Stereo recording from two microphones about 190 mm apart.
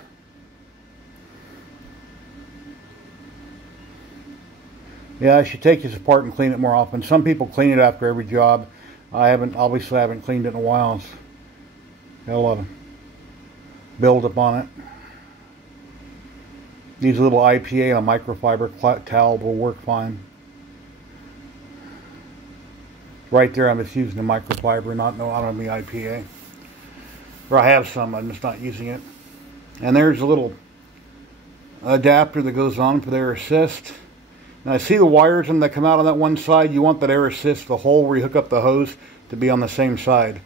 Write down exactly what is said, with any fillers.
Yeah, I should take this apart and clean it more often. Some people clean it after every job. I haven't, obviously I haven't cleaned it in a while. It's got a lot of buildup on it. These little I P A and a microfiber towel will work fine. Right there, I'm just using the microfiber, not no, I don't have the I P A. Or I have some, I'm just not using it. And there's a little adapter that goes on for the air assist. Now, see the wires that come out on that one side? You want that air assist, the hole where you hook up the hose, to be on the same side.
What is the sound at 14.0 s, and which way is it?
Speech, 55° right (ahead or behind).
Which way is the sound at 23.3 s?
70° right (ahead or behind).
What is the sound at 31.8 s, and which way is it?
Speech, 75° right (ahead or behind).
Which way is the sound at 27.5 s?
75° right (ahead or behind).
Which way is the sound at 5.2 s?
60° right (ahead or behind).